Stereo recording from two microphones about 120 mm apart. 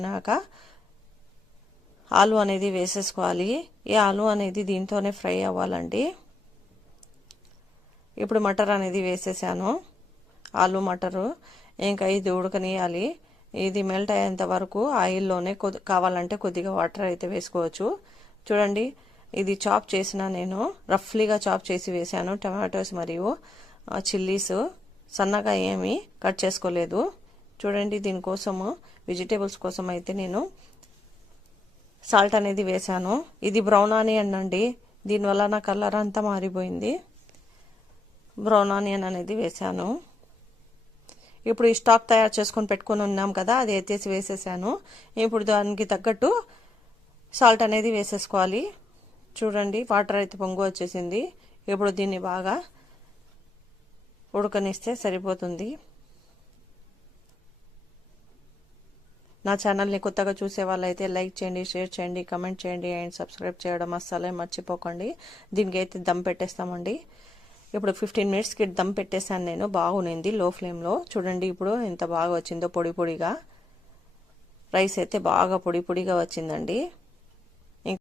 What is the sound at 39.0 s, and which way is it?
Speech, centre (ahead or behind).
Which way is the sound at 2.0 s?
Centre (ahead or behind).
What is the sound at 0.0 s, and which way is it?
A woman's voice, 5° right (ahead or behind).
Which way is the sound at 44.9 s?
5° right (ahead or behind).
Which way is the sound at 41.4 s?
15° right (ahead or behind).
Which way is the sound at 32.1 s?
5° right (ahead or behind).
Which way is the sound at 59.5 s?
Centre (ahead or behind).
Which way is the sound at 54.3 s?
Centre (ahead or behind).